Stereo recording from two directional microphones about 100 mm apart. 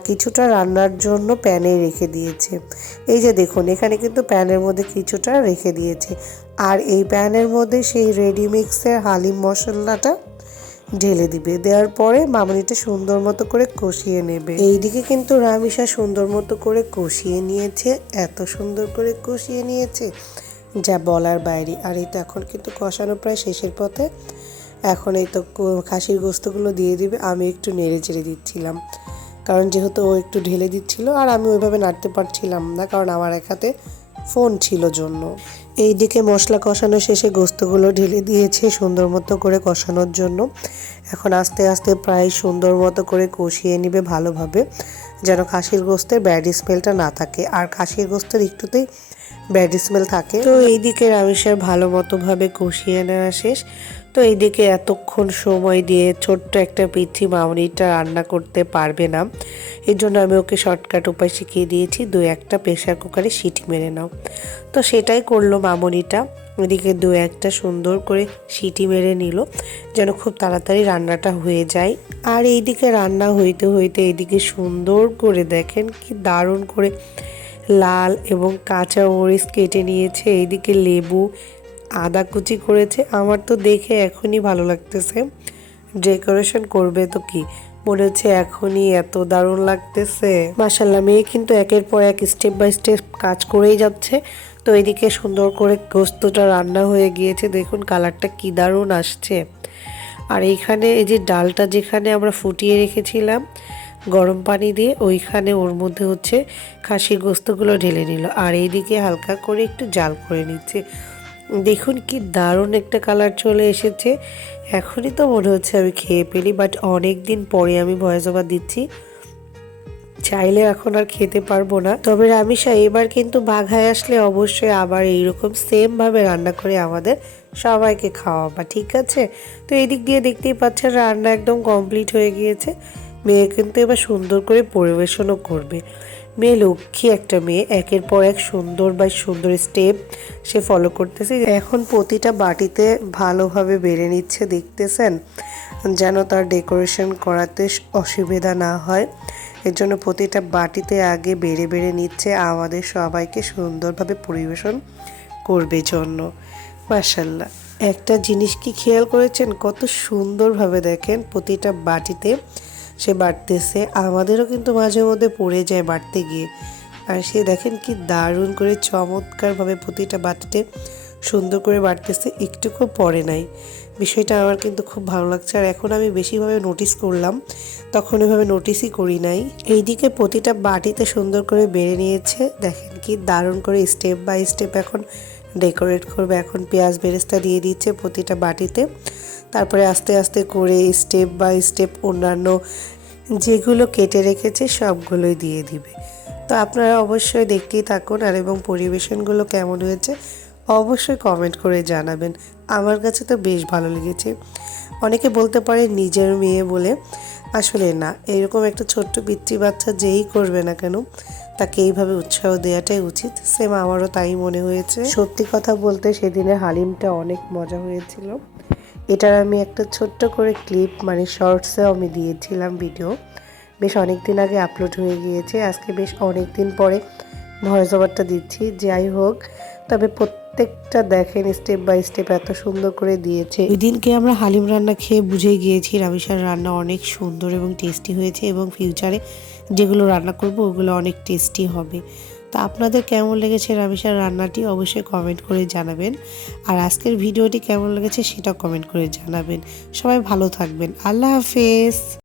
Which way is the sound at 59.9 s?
30° left (ahead or behind).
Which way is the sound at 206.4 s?
35° left (ahead or behind).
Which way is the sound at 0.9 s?
20° left (ahead or behind).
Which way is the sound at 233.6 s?
65° left (ahead or behind).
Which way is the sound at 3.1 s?
15° left (ahead or behind).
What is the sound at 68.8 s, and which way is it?
A woman's voice, 20° left (ahead or behind).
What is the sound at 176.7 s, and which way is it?
A woman's voice, 65° left (ahead or behind).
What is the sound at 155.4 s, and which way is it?
A woman's voice, 35° left (ahead or behind).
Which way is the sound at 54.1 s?
20° left (ahead or behind).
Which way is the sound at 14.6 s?
40° left (ahead or behind).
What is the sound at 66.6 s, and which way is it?
A woman's voice, 35° left (ahead or behind).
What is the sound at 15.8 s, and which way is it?
A woman's voice, 15° left (ahead or behind).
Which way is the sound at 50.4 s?
45° left (ahead or behind).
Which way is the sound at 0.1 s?
20° left (ahead or behind).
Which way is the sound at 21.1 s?
40° left (ahead or behind).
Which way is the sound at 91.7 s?
45° left (ahead or behind).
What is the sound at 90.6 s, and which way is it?
A woman's voice, 45° left (ahead or behind).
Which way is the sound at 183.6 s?
40° left (ahead or behind).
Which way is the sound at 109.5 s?
10° left (ahead or behind).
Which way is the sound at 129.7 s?
25° left (ahead or behind).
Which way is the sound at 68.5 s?
15° left (ahead or behind).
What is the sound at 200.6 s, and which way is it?
A woman's voice, 30° left (ahead or behind).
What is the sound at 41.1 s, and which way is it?
Speech, 20° left (ahead or behind).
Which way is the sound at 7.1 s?
15° left (ahead or behind).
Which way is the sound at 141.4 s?
40° left (ahead or behind).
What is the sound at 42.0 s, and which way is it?
Speech, 55° left (ahead or behind).